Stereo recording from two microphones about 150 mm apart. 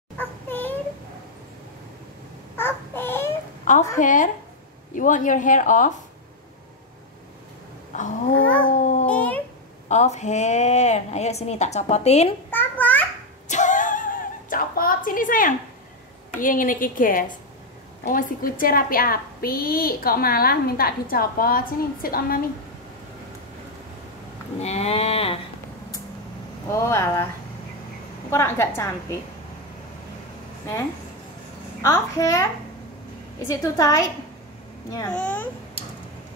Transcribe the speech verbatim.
Off hair. Off hair. Off hair? You want your hair off? Oh. Off hair. Ayo sini tak copotin. Copot. Copot sini sayang. Iya ngene iki, guys. Oh, si kucir api-api kok malah minta dicopot. Sini, sit on mami. Nah. Oh, alah. Kok ora enggak cantik. Nah. Off hair. Is it too tight? Yeah.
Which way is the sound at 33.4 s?
20° left (ahead or behind).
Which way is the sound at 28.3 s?
20° left (ahead or behind).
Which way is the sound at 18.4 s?
70° left (ahead or behind).